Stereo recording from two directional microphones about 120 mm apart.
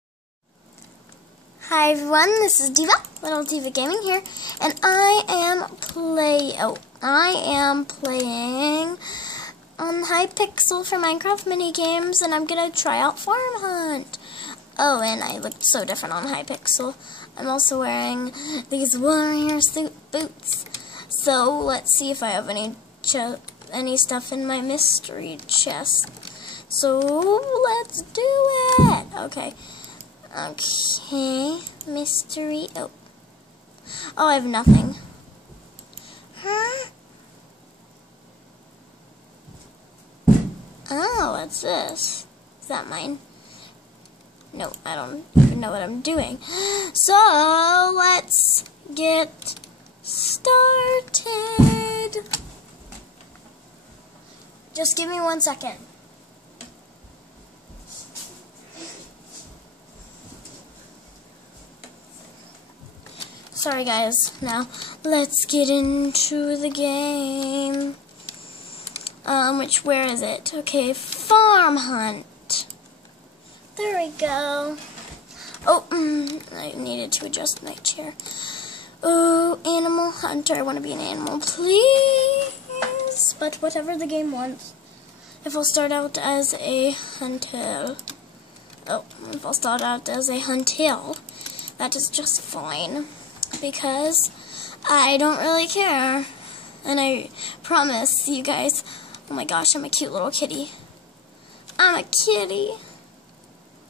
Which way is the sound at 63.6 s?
30° left (ahead or behind).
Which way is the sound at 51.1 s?
30° left (ahead or behind).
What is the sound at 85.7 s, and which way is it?
A woman's voice, 45° left (ahead or behind).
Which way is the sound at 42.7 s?
45° left (ahead or behind).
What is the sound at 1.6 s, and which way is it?
Speech, 20° left (ahead or behind).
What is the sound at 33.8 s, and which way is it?
A woman's voice, 45° left (ahead or behind).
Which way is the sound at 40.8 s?
45° left (ahead or behind).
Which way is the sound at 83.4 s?
30° left (ahead or behind).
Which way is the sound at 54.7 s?
30° left (ahead or behind).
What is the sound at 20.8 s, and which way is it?
A woman's voice, 40° left (ahead or behind).